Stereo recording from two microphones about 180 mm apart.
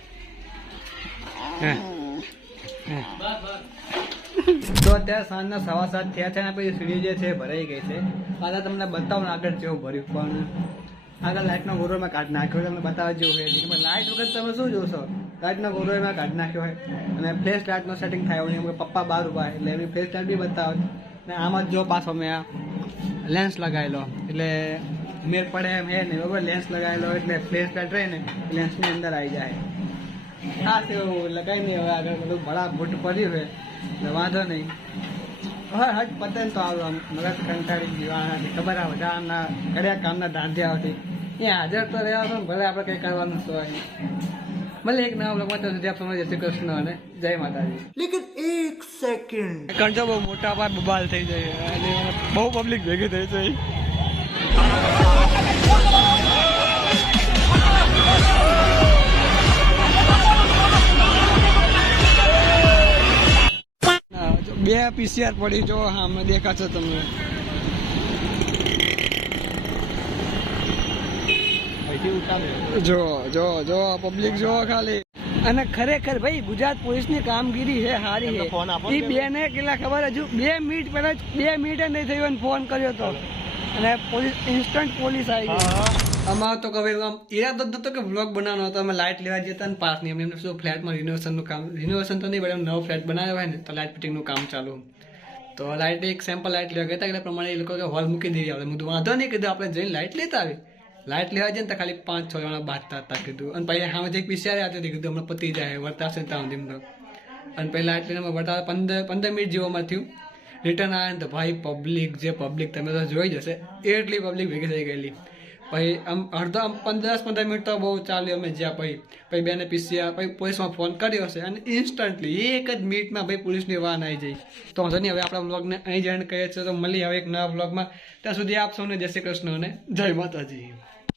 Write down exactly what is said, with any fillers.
તો અત્યારે સાંજના સવા સાત થયા છે ને પછી સીડી જે છે ભરાઈ ગઈ છે. પાછા તમને બતાવું ને આગળ જેવું ભર્યું, પણ આગળ લાઇટનો ગોરો મેં કાઢી નાખ્યો, તમને બતાવવા જેવું હોય. લાઇટ વગર તમે શું જોશો, લાઇટનો ગોરો મેં કાઢી નાખ્યો હોય અને ફ્લેશ લાઇટનો સેટિંગ થાય હોય. પપ્પા બહાર ઉભા એટલે એની ફ્લેશ લાઇટ બી બતાવે ને આમાં જ જો પાછો મેં લેન્સ લગાવેલો એટલે મેર પડે એમ હે ને બરાબર. લેન્સ લગાવેલો એટલે ફ્લેશ લાઇટ રહે ને લેન્સની અંદર આવી જાય. ખાસ એવું લગાવી નહીં હવે આગળ બધું ભડા ભૂટ પડ્યું હોય એટલે વાંધો નહીં. હવે હટ પતે ને તો આવું આમ મગજ કંટાળી ગયું, ખબર આવે બધાના કર્યા કામના ધાંધ્યા આવતી એ હાજર તો રહેવા તો ભલે આપણે કંઈ કરવાનું તો ભલે એક નવા બ્લોગમાં તો સુધી આપ સમજ જય શ્રી કૃષ્ણ અને જય માતાજી. લેકિન એક સેકન્ડ કંજો બહુ મોટા પર બબાલ થઈ જાય અને બહુ પબ્લિક ભેગી થઈ જાય. બે પીસીઆર પડી જો હા દેખાશો તમને. જો જો જો પબ્લિક જો ખાલી. અને ખરેખર ભાઈ ગુજરાત પોલીસની કામગીરી હે સારી હે. એ બે ને કેટલા ખબર હજુ બે મિનિટ પહેલા બે મિનિટ નહીં થયું ફોન કર્યો હતો અને પોલીસ ઇન્સ્ટન્ટ પોલીસ આવી ગઈ. અમારો તો કવે ઈરાદો જ નતો કે વ્લોગ બનાવવાનો હતો, અમે લાઇટ લેવા જતા ને પાસ નહીં. એમને શું ફ્લેટમાં રિનોવેશનનું કામ, રિનોવેશન તો નહીં પણ નવો ફ્લેટ બનાવ્યો હોય ને તો લાઇટ ફિટિંગનું કામ ચાલુ. તો લાઇટ એક સેમ્પલ લાઇટ લેવા ગયા એટલે પ્રમાણે એ લોકો હોલ મૂકી દઈએ આપણે. હું વાંધો નહીં કીધું આપણે જઈને લાઇટ લેતા આવી. લાઇટ લેવા જઈએ ને તો ખાલી પાંચ છ જણા બાંધતા હતા કીધું. અને પછી સામે જે પીસીઆર આવતી હતી કીધું હમણાં પતી જાય વર્તાશે ને ત્યાં સુધી. અને પછી લાઇટ લઈને વર્તા પંદર પંદર મિનિટ જેવામાં થયું. રિટર્ન આવ્યા ને તો ભાઈ પબ્લિક જે પબ્લિક તમે તો જોઈ જશે એટલી પબ્લિક ભેગી થઈ ગયેલી. પછી આમ અડધો આમ પંદર પંદર મિનિટ તો બહુ ચાલ્યું અમે જ્યાં. પછી પછી બેને પીસીઆર પછી પોલીસમાં ફોન કર્યો હશે અને ઇન્સ્ટન્ટલી એક જ મિનિટમાં ભાઈ પોલીસની વાન આવી જાય. તો વાંધો નહીં, હવે આપણા બ્લોગને અહીં જોઈન કરીએ છીએ. તો મળી હવે એક નવા બ્લોગમાં. ત્યાં સુધી આપ સૌને જય શ્રી કૃષ્ણ અને જય માતાજી.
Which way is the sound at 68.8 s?
45° left (ahead or behind).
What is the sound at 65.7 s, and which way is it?
Speech, 25° right (ahead or behind).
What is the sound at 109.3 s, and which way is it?
A man's voice, 5° left (ahead or behind).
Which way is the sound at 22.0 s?
5° right (ahead or behind).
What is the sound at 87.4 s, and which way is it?
A man's voice, centre (ahead or behind).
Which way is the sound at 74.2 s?
20° right (ahead or behind).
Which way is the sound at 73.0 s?
40° right (ahead or behind).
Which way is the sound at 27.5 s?
5° left (ahead or behind).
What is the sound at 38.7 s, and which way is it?
A man's voice, 10° left (ahead or behind).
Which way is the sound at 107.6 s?
Centre (ahead or behind).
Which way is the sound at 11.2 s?
20° left (ahead or behind).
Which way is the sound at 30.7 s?
25° left (ahead or behind).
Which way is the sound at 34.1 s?
15° left (ahead or behind).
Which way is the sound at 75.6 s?
5° left (ahead or behind).